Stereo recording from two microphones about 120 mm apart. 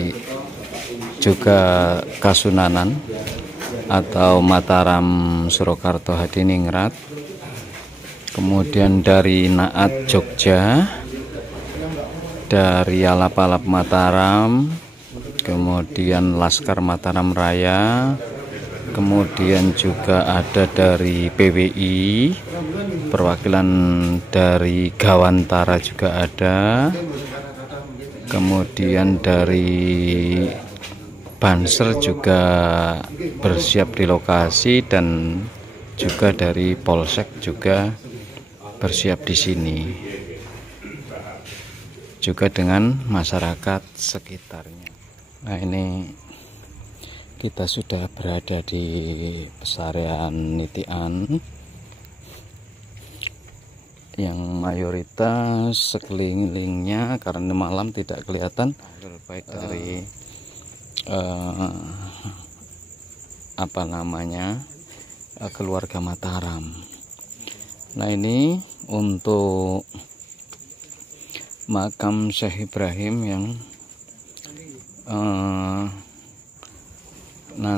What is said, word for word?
juga Kasunanan atau Mataram Surakarta Hadiningrat, kemudian dari Naat Jogja, dari Alap-Alap Mataram, kemudian Laskar Mataram Raya, kemudian juga ada dari P W I, perwakilan dari Gawantara juga ada, kemudian dari Banser juga bersiap di lokasi, dan juga dari Polsek juga bersiap di sini, juga dengan masyarakat sekitarnya. Nah, ini kita sudah berada di Pesarian Nitian yang mayoritas sekelilingnya karena malam tidak kelihatan, baik dari uh, apa namanya uh, keluarga Mataram. Nah, ini untuk makam Syekh Ibrahim yang uh,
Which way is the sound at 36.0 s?
10° left (ahead or behind).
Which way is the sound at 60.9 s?
50° left (ahead or behind).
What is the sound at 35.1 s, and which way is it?
Speech, 20° left (ahead or behind).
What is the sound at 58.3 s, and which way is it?
Speech, 45° left (ahead or behind).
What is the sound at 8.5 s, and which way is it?
A man's voice, 10° left (ahead or behind).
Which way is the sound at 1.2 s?
25° left (ahead or behind).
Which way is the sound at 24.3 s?
5° left (ahead or behind).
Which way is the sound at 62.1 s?
55° left (ahead or behind).